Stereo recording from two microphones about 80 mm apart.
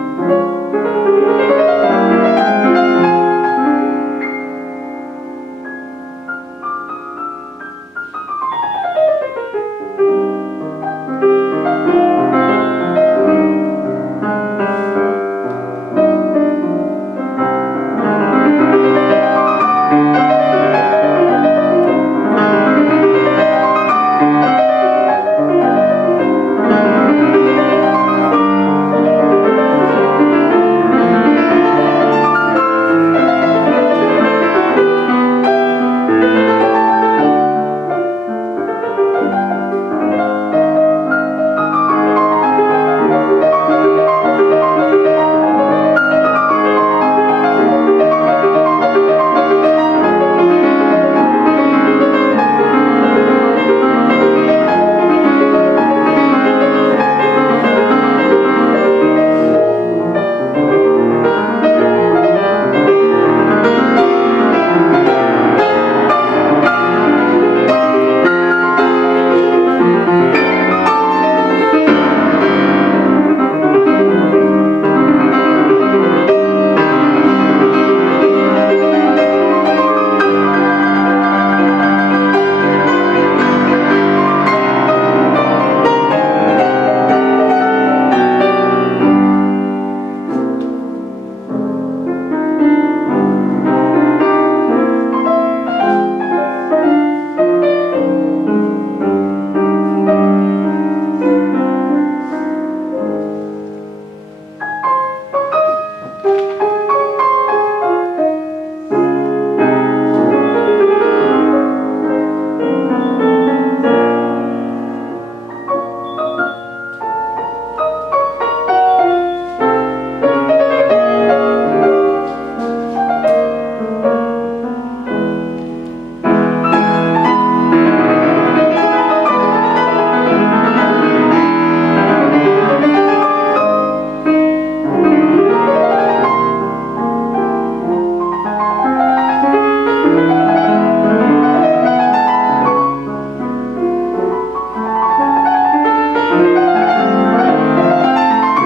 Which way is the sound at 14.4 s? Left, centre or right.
Centre.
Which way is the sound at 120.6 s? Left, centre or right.
Centre.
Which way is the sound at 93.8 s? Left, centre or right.
Centre.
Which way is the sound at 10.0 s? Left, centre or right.
Right.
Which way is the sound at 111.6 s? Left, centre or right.
Centre.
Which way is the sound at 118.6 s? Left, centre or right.
Centre.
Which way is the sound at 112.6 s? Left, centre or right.
Centre.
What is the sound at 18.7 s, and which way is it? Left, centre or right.
Music, right.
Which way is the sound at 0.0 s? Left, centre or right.
Centre.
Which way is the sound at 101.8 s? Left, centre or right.
Centre.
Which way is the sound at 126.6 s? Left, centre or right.
Centre.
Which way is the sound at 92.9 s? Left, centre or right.
Centre.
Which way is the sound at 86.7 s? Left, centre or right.
Centre.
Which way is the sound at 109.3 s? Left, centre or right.
Centre.